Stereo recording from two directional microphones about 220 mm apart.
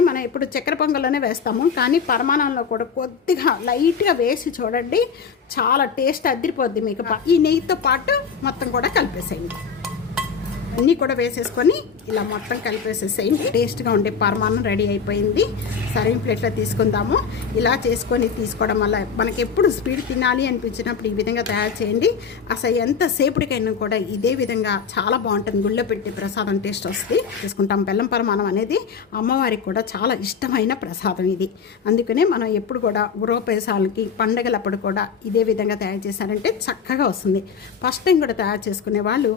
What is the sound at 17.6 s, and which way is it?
A woman's voice, 50° left (ahead or behind).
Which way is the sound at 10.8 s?
50° left (ahead or behind).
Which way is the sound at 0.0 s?
40° left (ahead or behind).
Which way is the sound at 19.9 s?
50° left (ahead or behind).